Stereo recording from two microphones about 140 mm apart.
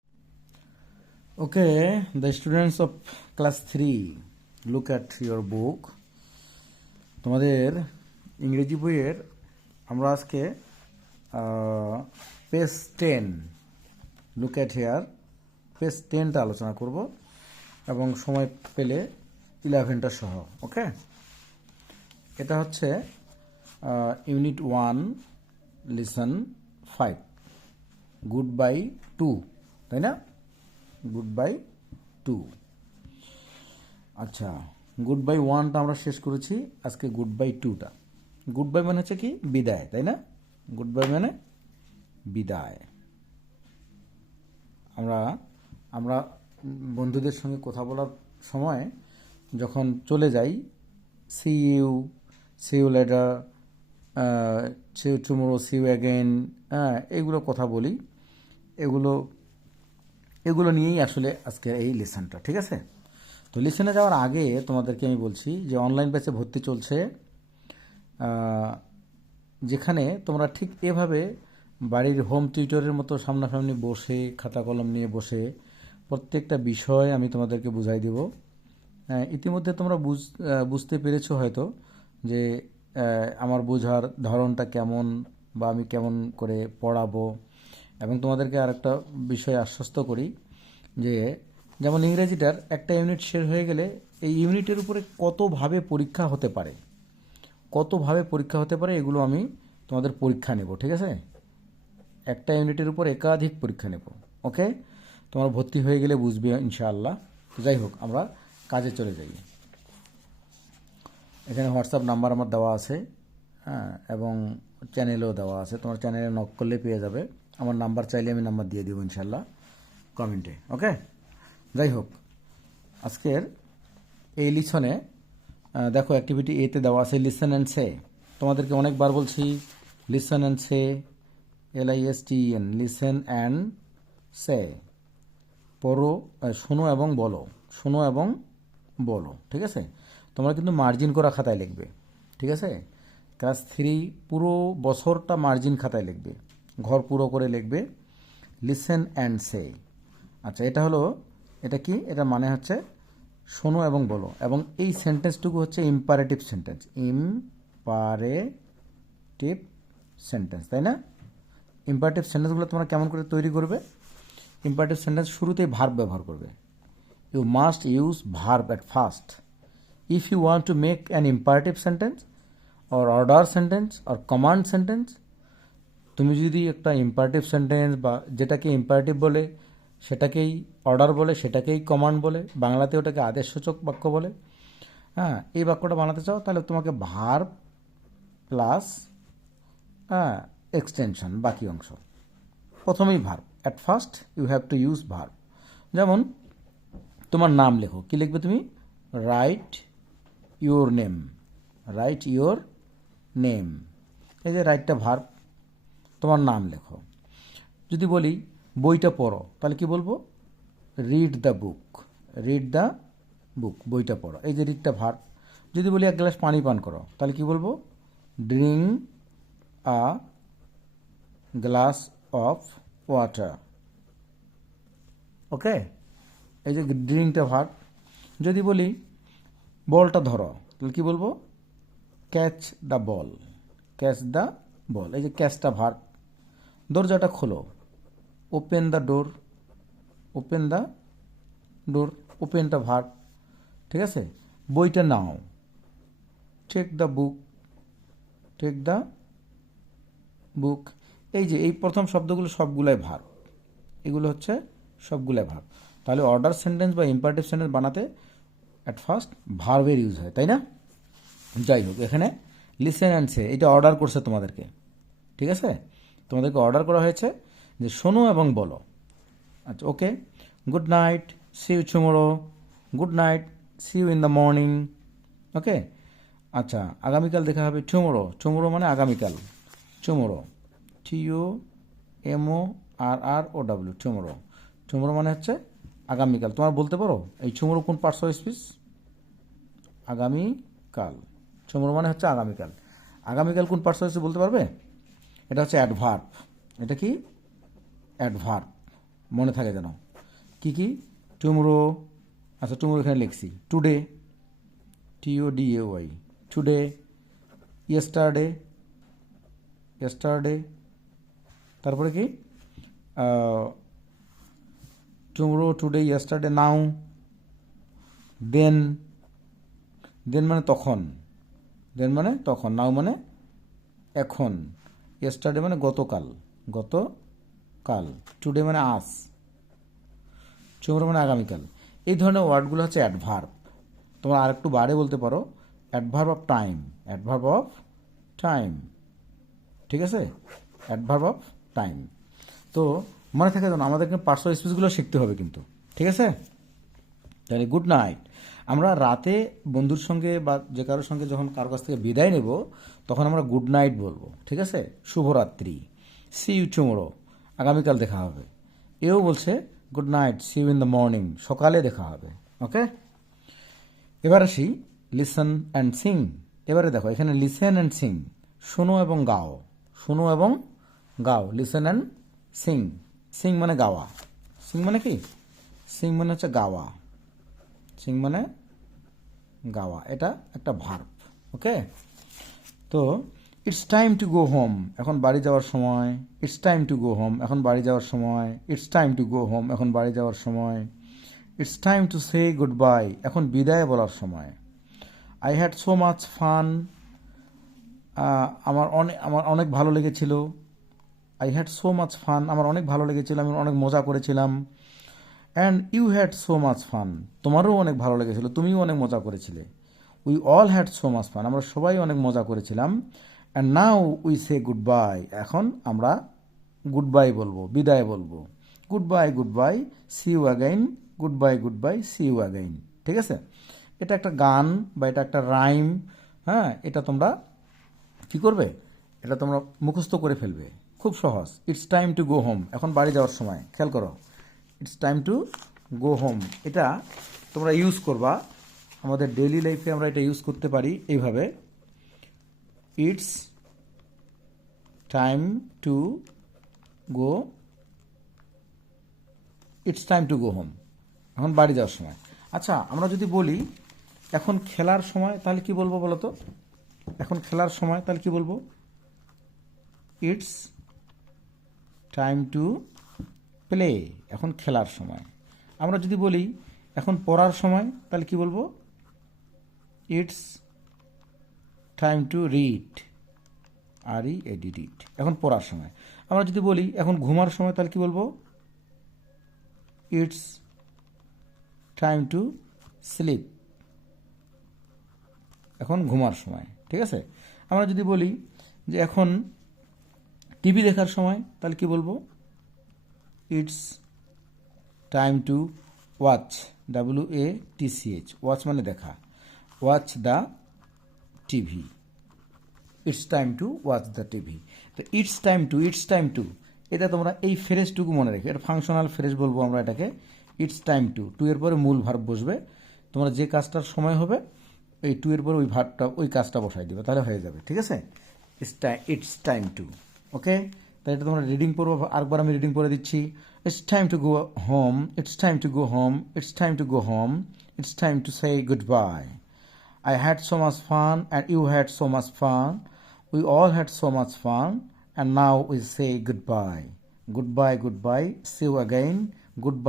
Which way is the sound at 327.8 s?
40° right (ahead or behind).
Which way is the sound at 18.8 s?
35° right (ahead or behind).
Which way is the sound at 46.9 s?
25° right (ahead or behind).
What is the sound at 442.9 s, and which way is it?
Speech, 50° right (ahead or behind).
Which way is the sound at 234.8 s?
35° right (ahead or behind).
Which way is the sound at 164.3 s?
35° right (ahead or behind).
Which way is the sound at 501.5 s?
45° right (ahead or behind).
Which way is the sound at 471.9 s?
55° right (ahead or behind).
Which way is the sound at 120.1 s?
20° right (ahead or behind).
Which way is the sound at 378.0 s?
45° right (ahead or behind).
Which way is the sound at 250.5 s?
35° right (ahead or behind).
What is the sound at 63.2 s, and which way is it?
Speech, 40° right (ahead or behind).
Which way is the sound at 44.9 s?
45° right (ahead or behind).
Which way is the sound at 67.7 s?
35° right (ahead or behind).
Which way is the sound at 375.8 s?
45° right (ahead or behind).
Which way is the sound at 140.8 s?
35° right (ahead or behind).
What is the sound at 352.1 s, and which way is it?
Speech, 40° right (ahead or behind).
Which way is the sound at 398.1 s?
35° right (ahead or behind).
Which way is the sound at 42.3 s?
45° right (ahead or behind).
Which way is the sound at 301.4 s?
45° right (ahead or behind).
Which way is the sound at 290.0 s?
35° right (ahead or behind).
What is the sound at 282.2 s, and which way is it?
A man's voice, 45° right (ahead or behind).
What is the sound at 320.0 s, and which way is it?
A man's voice, 40° right (ahead or behind).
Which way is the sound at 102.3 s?
35° right (ahead or behind).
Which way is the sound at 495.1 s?
50° right (ahead or behind).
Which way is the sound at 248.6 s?
35° right (ahead or behind).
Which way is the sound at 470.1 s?
55° right (ahead or behind).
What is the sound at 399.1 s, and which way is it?
Speech, 40° right (ahead or behind).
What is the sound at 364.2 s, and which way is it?
A man's voice, 45° right (ahead or behind).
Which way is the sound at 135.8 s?
35° right (ahead or behind).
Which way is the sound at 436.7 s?
15° right (ahead or behind).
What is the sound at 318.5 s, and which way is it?
A man's voice, 40° right (ahead or behind).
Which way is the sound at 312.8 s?
40° right (ahead or behind).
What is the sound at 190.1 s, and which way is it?
Speech, 30° right (ahead or behind).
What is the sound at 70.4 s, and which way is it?
Speech, 35° right (ahead or behind).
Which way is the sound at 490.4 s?
35° right (ahead or behind).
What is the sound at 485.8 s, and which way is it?
Speech, 50° right (ahead or behind).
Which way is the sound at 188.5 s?
30° right (ahead or behind).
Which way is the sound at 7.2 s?
35° right (ahead or behind).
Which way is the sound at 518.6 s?
15° right (ahead or behind).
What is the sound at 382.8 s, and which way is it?
Speech, 40° right (ahead or behind).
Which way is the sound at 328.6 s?
45° right (ahead or behind).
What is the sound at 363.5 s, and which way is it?
Snort, 40° right (ahead or behind).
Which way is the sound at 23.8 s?
35° right (ahead or behind).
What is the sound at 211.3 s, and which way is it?
Speech, 35° right (ahead or behind).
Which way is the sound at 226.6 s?
35° right (ahead or behind).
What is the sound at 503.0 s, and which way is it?
Speech, 35° right (ahead or behind).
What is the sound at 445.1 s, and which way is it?
Speech, 45° right (ahead or behind).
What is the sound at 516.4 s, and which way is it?
A man's voice, 35° right (ahead or behind).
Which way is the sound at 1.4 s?
35° right (ahead or behind).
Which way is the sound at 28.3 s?
35° right (ahead or behind).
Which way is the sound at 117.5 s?
30° right (ahead or behind).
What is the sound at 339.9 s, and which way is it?
A man's voice, 40° right (ahead or behind).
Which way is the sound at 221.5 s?
35° right (ahead or behind).